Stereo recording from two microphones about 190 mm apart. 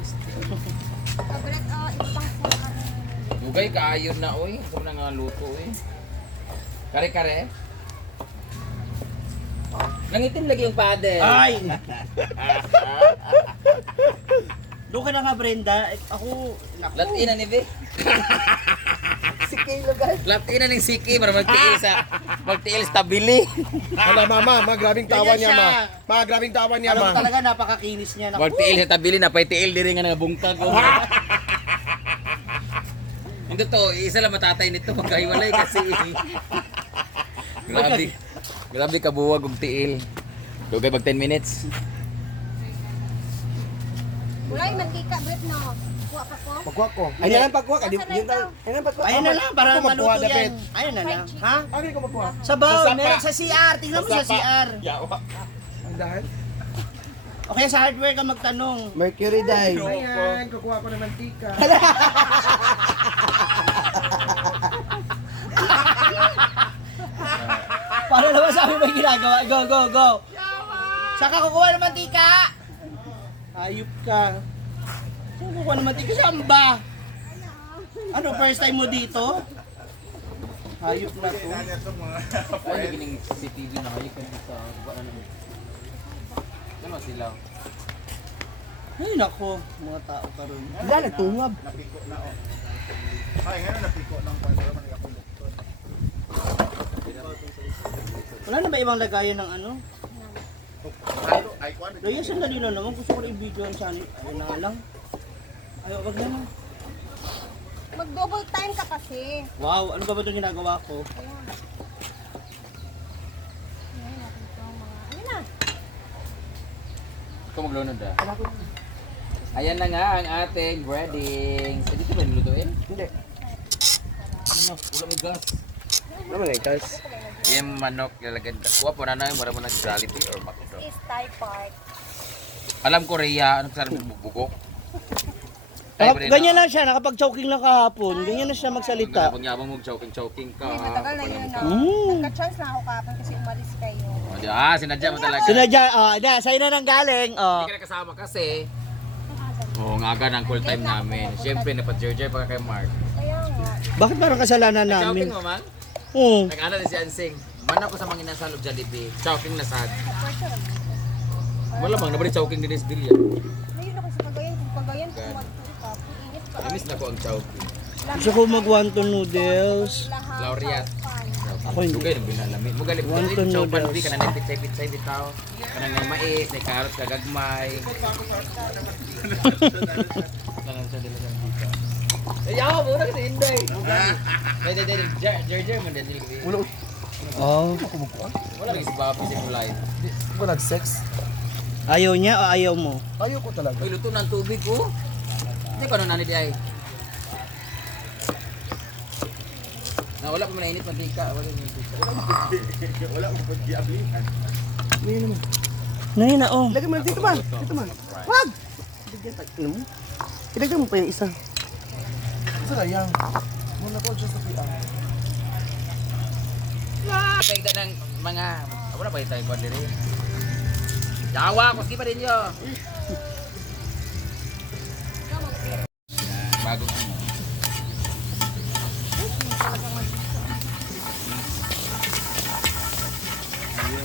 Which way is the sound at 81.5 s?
15° right (ahead or behind).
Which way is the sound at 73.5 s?
25° right (ahead or behind).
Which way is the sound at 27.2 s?
25° right (ahead or behind).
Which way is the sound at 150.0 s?
5° right (ahead or behind).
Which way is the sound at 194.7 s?
30° right (ahead or behind).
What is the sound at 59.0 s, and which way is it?
Speech, 40° right (ahead or behind).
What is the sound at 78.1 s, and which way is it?
Speech, 25° right (ahead or behind).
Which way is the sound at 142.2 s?
15° left (ahead or behind).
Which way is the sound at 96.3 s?
25° right (ahead or behind).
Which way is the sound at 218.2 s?
15° left (ahead or behind).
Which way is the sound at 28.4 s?
40° left (ahead or behind).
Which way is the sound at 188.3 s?
25° right (ahead or behind).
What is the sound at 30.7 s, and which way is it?
Speech, 35° left (ahead or behind).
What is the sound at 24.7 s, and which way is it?
Speech, 55° left (ahead or behind).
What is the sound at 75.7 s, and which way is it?
Speech, 25° right (ahead or behind).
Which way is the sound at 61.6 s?
35° right (ahead or behind).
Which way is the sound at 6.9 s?
50° right (ahead or behind).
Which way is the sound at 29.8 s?
20° right (ahead or behind).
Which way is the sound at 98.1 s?
25° right (ahead or behind).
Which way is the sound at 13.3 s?
65° left (ahead or behind).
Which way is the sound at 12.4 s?
40° left (ahead or behind).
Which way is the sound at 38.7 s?
25° right (ahead or behind).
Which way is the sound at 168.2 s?
40° left (ahead or behind).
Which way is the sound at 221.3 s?
5° left (ahead or behind).